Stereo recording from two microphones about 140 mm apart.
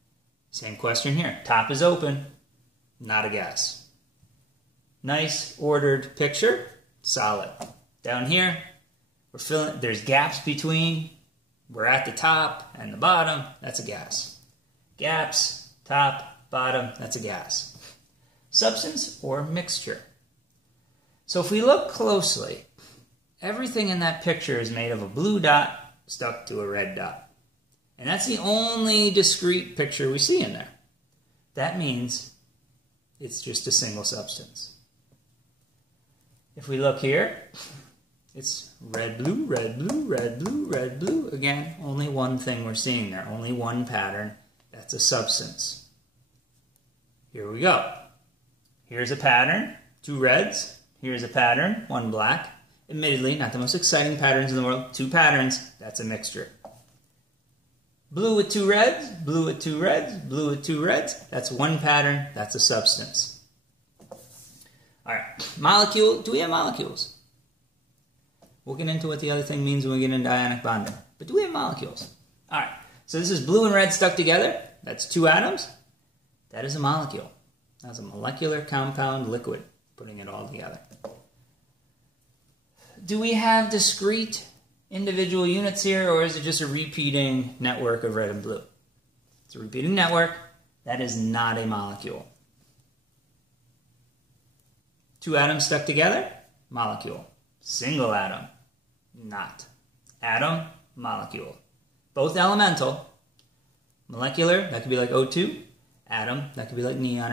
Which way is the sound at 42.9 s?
30° left (ahead or behind).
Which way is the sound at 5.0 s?
30° left (ahead or behind).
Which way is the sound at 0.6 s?
35° left (ahead or behind).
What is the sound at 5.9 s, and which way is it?
Speech, 35° left (ahead or behind).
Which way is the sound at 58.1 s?
30° left (ahead or behind).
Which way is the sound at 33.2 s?
30° left (ahead or behind).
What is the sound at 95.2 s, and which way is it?
Speech, 30° left (ahead or behind).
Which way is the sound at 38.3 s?
30° left (ahead or behind).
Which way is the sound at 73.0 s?
25° left (ahead or behind).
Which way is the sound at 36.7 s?
5° left (ahead or behind).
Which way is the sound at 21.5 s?
25° left (ahead or behind).